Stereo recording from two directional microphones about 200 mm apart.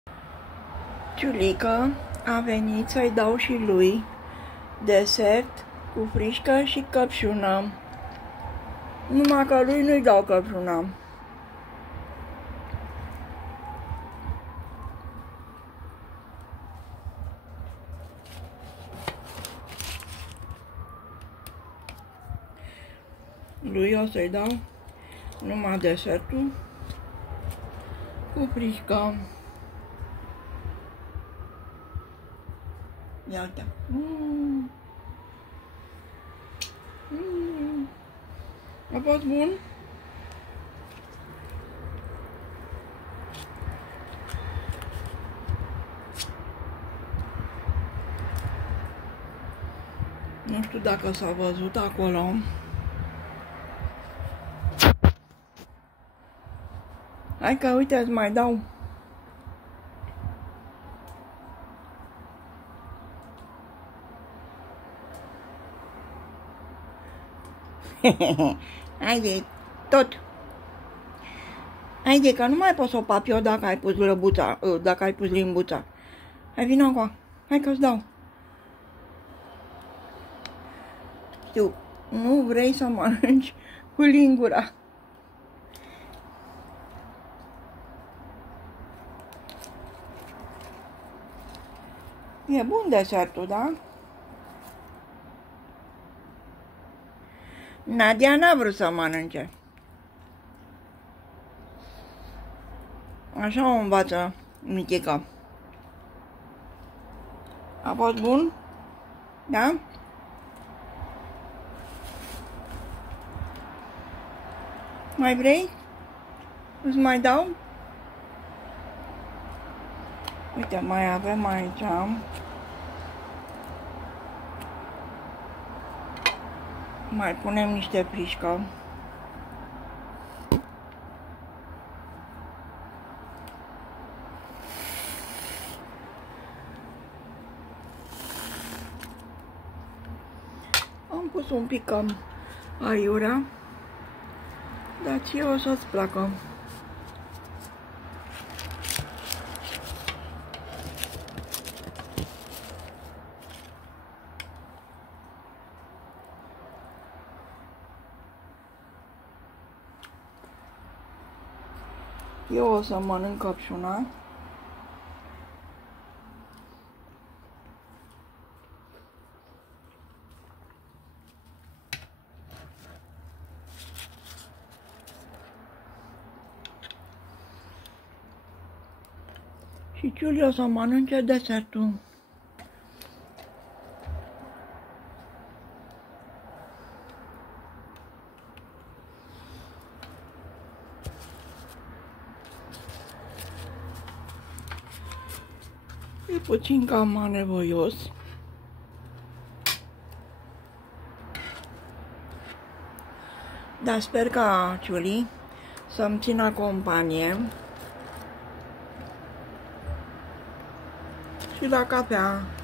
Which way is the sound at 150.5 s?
10° left (ahead or behind).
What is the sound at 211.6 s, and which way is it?
Speech, 20° left (ahead or behind).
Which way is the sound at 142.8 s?
5° left (ahead or behind).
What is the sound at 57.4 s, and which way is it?
A woman's voice, 5° right (ahead or behind).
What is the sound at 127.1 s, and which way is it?
Speech, centre (ahead or behind).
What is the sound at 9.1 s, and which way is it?
A woman's voice, 10° left (ahead or behind).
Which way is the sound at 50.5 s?
50° left (ahead or behind).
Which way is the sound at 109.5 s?
5° right (ahead or behind).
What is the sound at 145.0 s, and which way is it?
Speech, 10° left (ahead or behind).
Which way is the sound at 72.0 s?
5° right (ahead or behind).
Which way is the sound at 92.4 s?
15° right (ahead or behind).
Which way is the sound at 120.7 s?
Centre (ahead or behind).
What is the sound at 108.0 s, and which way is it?
Speech, 15° right (ahead or behind).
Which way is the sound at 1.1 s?
5° right (ahead or behind).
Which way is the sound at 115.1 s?
5° right (ahead or behind).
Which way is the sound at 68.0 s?
10° right (ahead or behind).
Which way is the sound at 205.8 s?
5° right (ahead or behind).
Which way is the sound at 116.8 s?
5° right (ahead or behind).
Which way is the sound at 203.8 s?
Centre (ahead or behind).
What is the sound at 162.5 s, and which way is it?
Speech, 20° right (ahead or behind).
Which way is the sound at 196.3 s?
25° left (ahead or behind).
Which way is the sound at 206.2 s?
15° left (ahead or behind).